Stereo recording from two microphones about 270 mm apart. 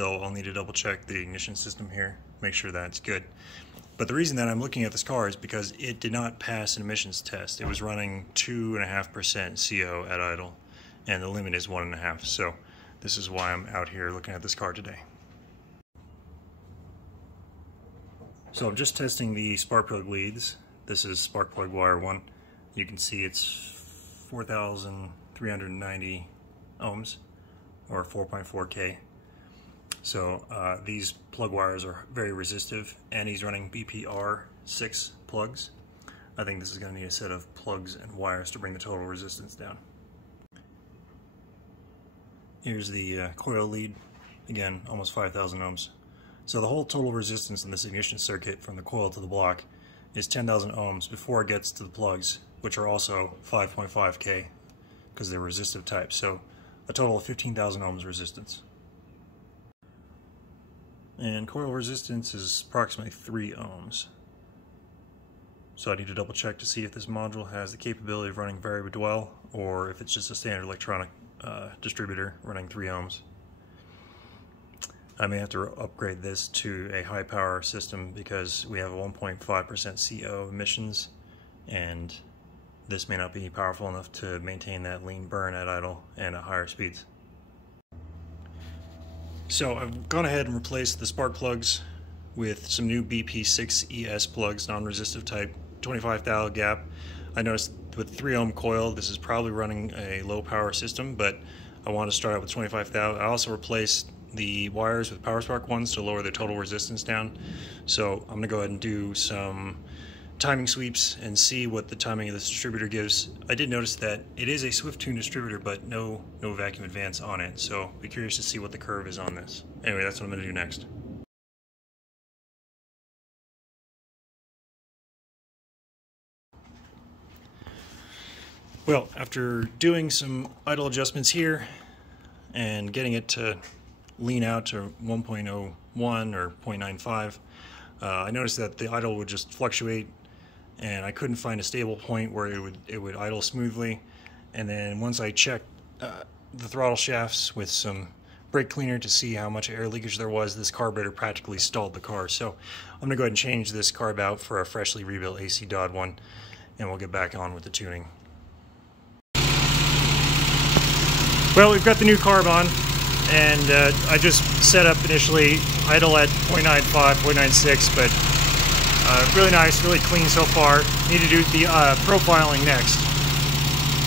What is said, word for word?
So I'll need to double check the ignition system here, make sure that's good. But the reason that I'm looking at this car is because it did not pass an emissions test. It was running two and a half percent C O at idle, and the limit is one and a half. So this is why I'm out here looking at this car today. So I'm just testing the spark plug leads. This is spark plug wire one. You can see it's four thousand three hundred ninety ohms, or four point four K. So uh, these plug wires are very resistive, and he's running B P R six plugs. I think this is going to need a set of plugs and wires to bring the total resistance down. Here's the uh, coil lead, again almost five thousand ohms. So the whole total resistance in this ignition circuit from the coil to the block is ten thousand ohms before it gets to the plugs, which are also five point five K because they're resistive type. So a total of fifteen thousand ohms resistance. And coil resistance is approximately three ohms. So I need to double check to see if this module has the capability of running variable dwell, or if it's just a standard electronic uh, distributor running three ohms. I may have to upgrade this to a high power system because we have a one point five percent C O emissions, and this may not be powerful enough to maintain that lean burn at idle and at higher speeds. So I've gone ahead and replaced the spark plugs with some new B P six E S plugs, non-resistive type, twenty-five thou gap. I noticed with three ohm coil, this is probably running a low power system, but I want to start out with twenty-five thou. I also replaced the wires with PowerSpark ones to lower the total resistance down. So I'm going to go ahead and do some timing sweeps and see what the timing of this distributor gives. I did notice that it is a SwiftTune distributor, but no no vacuum advance on it, so be curious to see what the curve is on this. Anyway, that's what I'm going to do next. Well, after doing some idle adjustments here and getting it to lean out to one point oh one or zero point nine five, uh, I noticed that the idle would just fluctuate, and I couldn't find a stable point where it would it would idle smoothly. And then once I checked uh, the throttle shafts with some brake cleaner to see how much air leakage there was, this carburetor practically stalled the car. So I'm going to go ahead and change this carb out for a freshly rebuilt A C Dodd one, and we'll get back on with the tuning. Well, we've got the new carb on, and uh, I just set up initially idle at zero point nine five, zero point nine six, but uh, really nice, really clean so far. Need to do the uh, profiling next.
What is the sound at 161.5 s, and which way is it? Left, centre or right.
Speech, centre.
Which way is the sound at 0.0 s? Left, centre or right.
Centre.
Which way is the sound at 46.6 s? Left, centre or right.
Left.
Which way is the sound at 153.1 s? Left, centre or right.
Centre.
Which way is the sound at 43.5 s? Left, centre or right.
Left.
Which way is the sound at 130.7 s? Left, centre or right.
Centre.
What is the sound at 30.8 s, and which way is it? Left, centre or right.
Speech, centre.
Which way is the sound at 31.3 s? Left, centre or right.
Left.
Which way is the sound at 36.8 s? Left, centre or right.
Centre.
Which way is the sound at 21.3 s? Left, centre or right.
Left.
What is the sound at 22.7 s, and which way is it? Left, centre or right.
Speech, centre.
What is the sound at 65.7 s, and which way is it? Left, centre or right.
Speech, centre.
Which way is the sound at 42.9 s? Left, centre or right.
Left.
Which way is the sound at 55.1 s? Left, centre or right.
Left.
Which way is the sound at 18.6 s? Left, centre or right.
Left.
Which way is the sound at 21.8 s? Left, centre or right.
Left.